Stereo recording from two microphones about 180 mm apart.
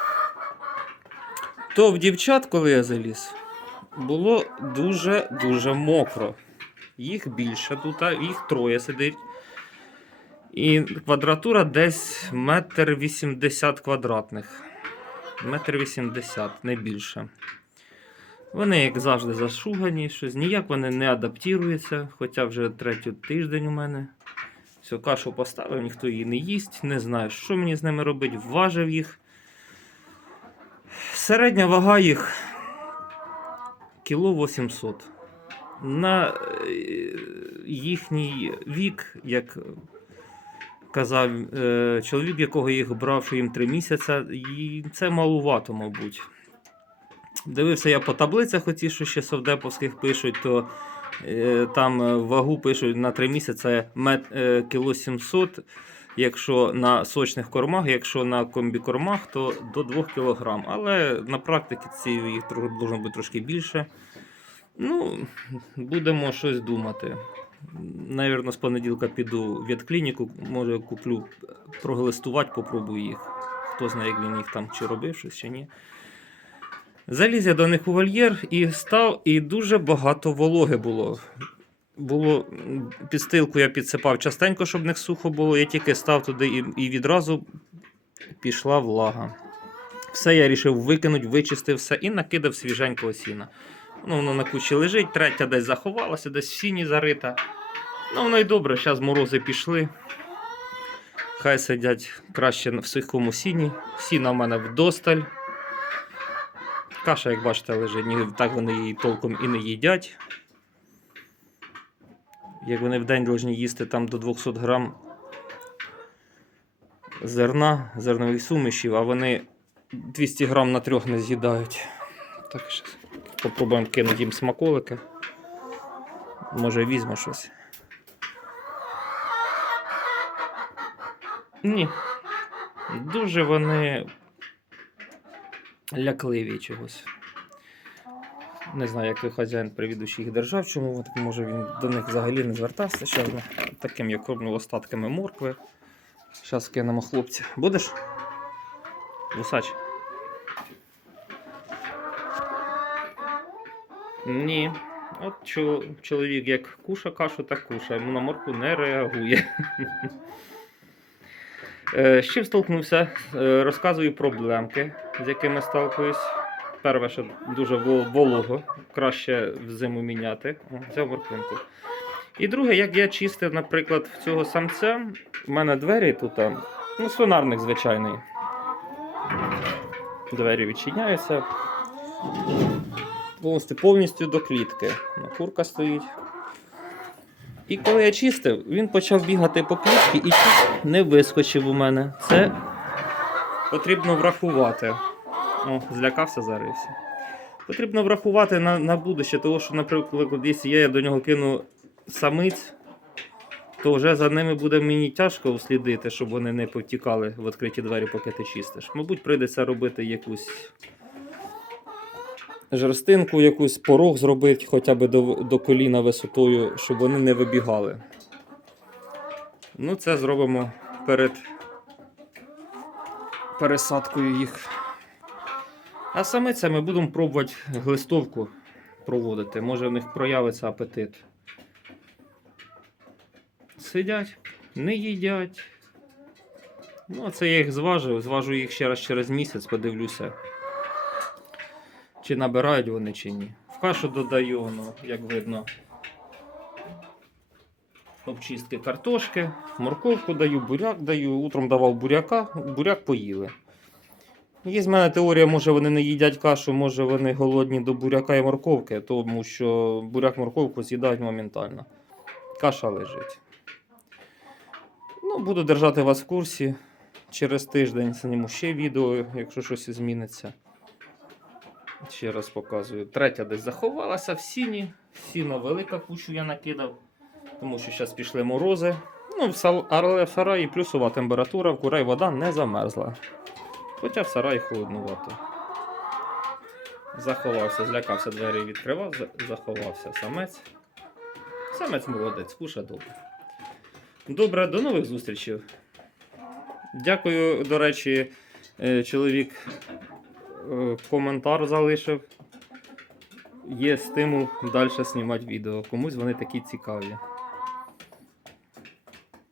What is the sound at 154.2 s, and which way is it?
Speech, centre (ahead or behind).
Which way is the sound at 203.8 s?
10° left (ahead or behind).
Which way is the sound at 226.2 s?
Centre (ahead or behind).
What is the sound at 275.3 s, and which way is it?
Speech, 15° right (ahead or behind).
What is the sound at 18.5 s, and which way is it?
Speech, 5° left (ahead or behind).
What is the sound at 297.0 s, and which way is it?
Speech, 5° left (ahead or behind).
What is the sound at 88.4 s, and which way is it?
Speech, 10° left (ahead or behind).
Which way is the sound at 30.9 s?
10° left (ahead or behind).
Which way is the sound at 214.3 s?
25° right (ahead or behind).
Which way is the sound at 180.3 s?
20° right (ahead or behind).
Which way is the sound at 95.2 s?
Centre (ahead or behind).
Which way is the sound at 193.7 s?
Centre (ahead or behind).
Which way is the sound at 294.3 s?
Centre (ahead or behind).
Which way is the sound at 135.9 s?
Centre (ahead or behind).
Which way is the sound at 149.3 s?
Centre (ahead or behind).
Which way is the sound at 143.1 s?
10° right (ahead or behind).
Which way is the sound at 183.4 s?
20° right (ahead or behind).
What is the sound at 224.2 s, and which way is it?
Speech, 5° left (ahead or behind).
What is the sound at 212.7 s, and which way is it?
Speech, 10° right (ahead or behind).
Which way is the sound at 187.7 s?
5° right (ahead or behind).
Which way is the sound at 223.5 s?
15° left (ahead or behind).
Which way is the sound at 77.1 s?
10° left (ahead or behind).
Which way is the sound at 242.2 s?
Centre (ahead or behind).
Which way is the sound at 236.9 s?
Centre (ahead or behind).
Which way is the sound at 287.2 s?
Centre (ahead or behind).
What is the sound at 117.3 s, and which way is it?
Speech, 10° left (ahead or behind).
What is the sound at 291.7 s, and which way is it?
Speech, centre (ahead or behind).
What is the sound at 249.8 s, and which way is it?
Speech, 10° right (ahead or behind).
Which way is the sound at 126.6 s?
10° right (ahead or behind).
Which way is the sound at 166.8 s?
Centre (ahead or behind).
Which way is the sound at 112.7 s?
5° left (ahead or behind).